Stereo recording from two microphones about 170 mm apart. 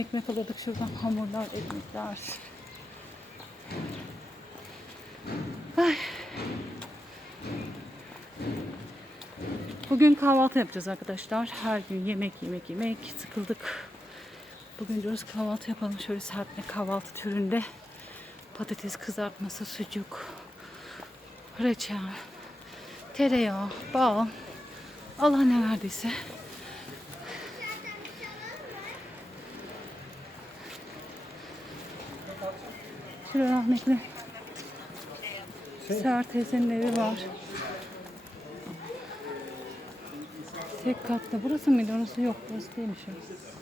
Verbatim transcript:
Ekmek alıyorduk şuradan, hamurlar, ekmekler. Ay. Bugün kahvaltı yapacağız arkadaşlar. Her gün yemek yemek yemek sıkıldık. Bugün diyoruz kahvaltı yapalım. Şöyle serpme kahvaltı türünde. Patates kızartması, sucuk, reçel, tereyağı, bal. Allah ne verdiyse. Şurada rahmetli Seher teyzenin evi var. Tek katlı. Burası mıydı? Orası yok. Burası değilmiş.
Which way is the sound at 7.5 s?
70° left (ahead or behind).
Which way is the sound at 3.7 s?
70° left (ahead or behind).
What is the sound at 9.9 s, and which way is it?
Speech, 15° right (ahead or behind).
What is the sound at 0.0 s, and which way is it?
Speech, 20° left (ahead or behind).